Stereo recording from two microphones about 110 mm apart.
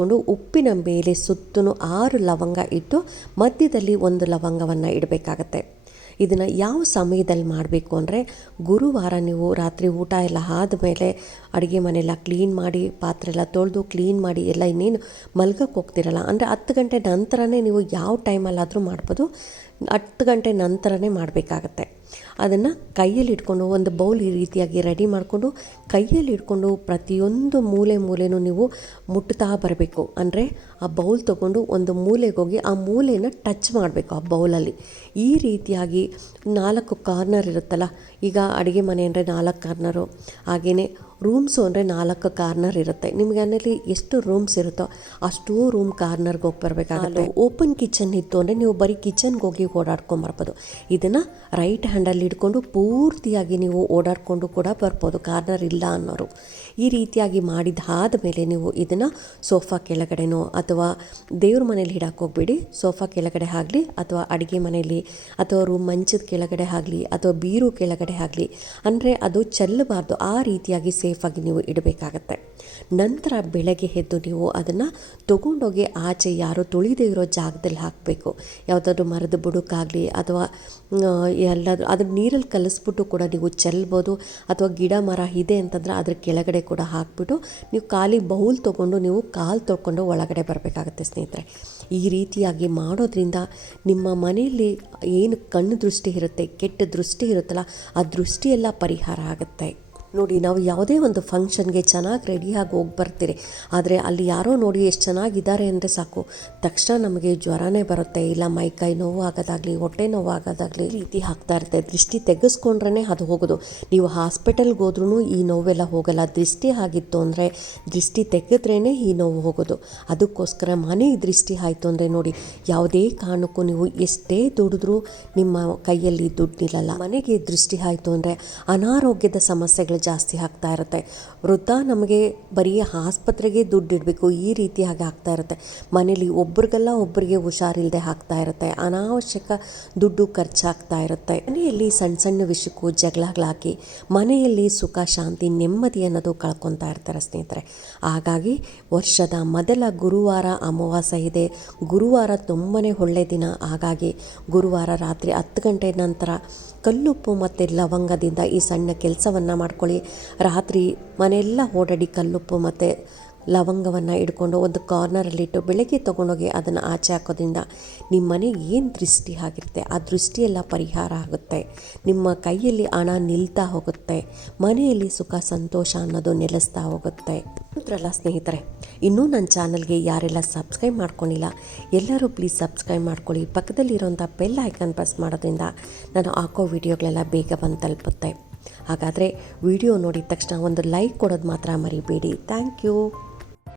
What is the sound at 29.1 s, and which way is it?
A woman's voice, 45° right (ahead or behind).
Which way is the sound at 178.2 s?
15° left (ahead or behind).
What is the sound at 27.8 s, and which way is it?
Speech, 45° right (ahead or behind).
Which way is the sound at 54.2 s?
25° right (ahead or behind).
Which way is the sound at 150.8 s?
45° right (ahead or behind).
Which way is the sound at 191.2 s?
30° right (ahead or behind).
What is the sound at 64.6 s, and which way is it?
A woman's voice, 45° right (ahead or behind).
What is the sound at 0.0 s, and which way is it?
A woman's voice, 40° right (ahead or behind).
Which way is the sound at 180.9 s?
35° right (ahead or behind).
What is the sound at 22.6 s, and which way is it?
A woman's voice, 50° right (ahead or behind).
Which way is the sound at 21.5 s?
55° right (ahead or behind).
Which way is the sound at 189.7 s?
45° right (ahead or behind).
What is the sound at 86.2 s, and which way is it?
A woman's voice, 50° right (ahead or behind).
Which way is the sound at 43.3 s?
40° right (ahead or behind).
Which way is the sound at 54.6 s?
45° right (ahead or behind).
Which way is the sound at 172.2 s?
50° right (ahead or behind).